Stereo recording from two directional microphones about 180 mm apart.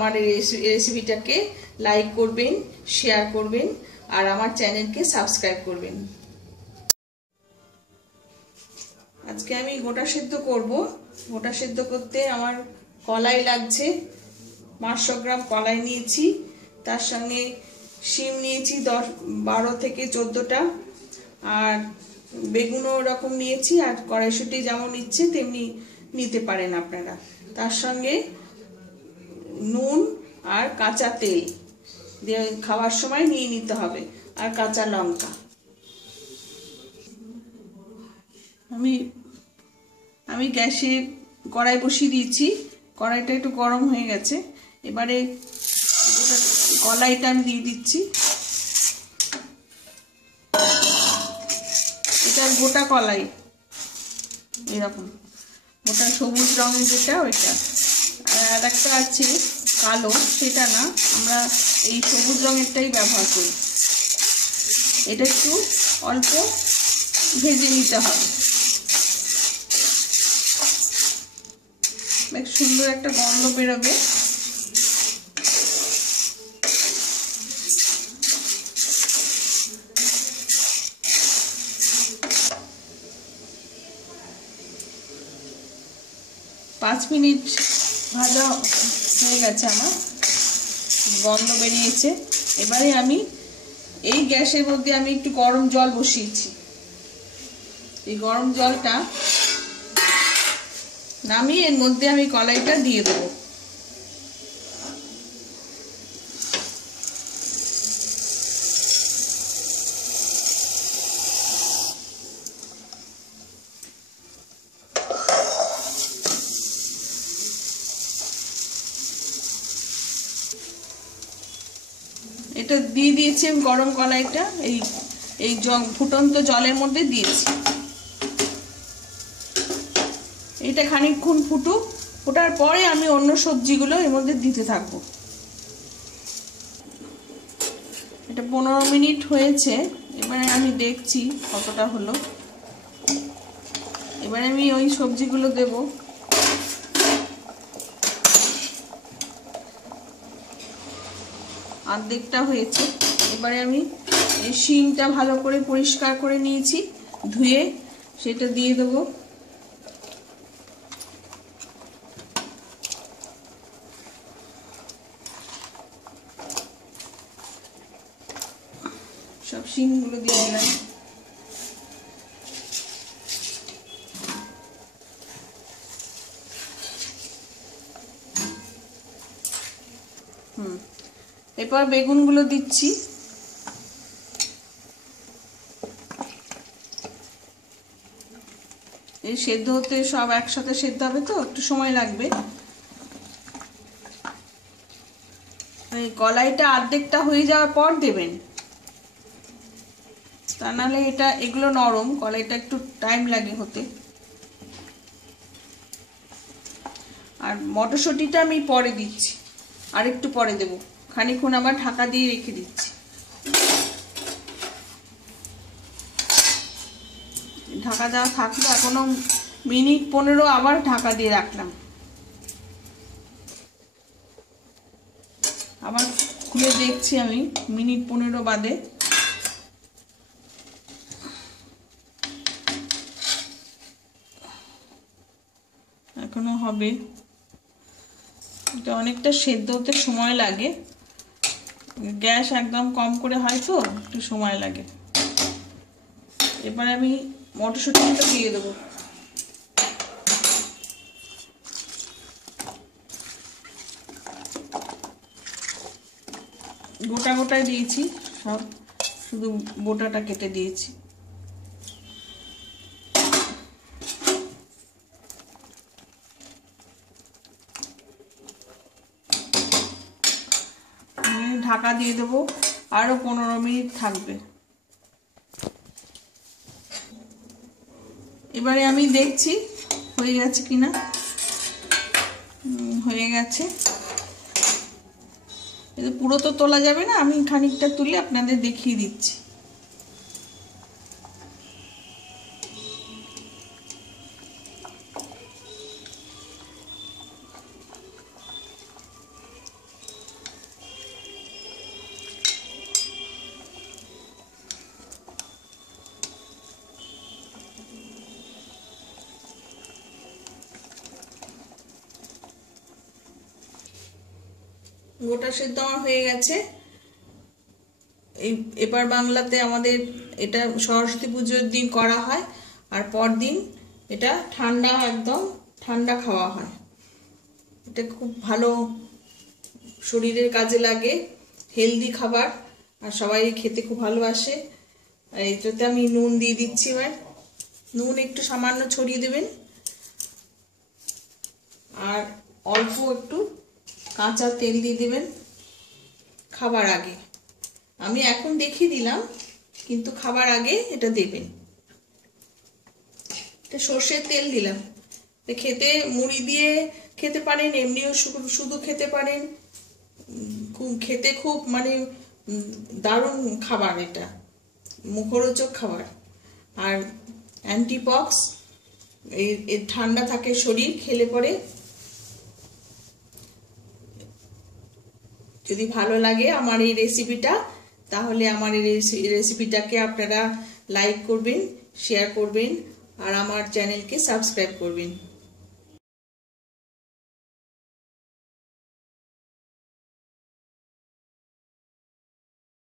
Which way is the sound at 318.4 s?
40° left (ahead or behind).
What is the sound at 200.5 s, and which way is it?
A woman's voice, 25° left (ahead or behind).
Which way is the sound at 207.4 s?
20° left (ahead or behind).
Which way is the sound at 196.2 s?
20° left (ahead or behind).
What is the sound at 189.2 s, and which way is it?
Speech, 25° left (ahead or behind).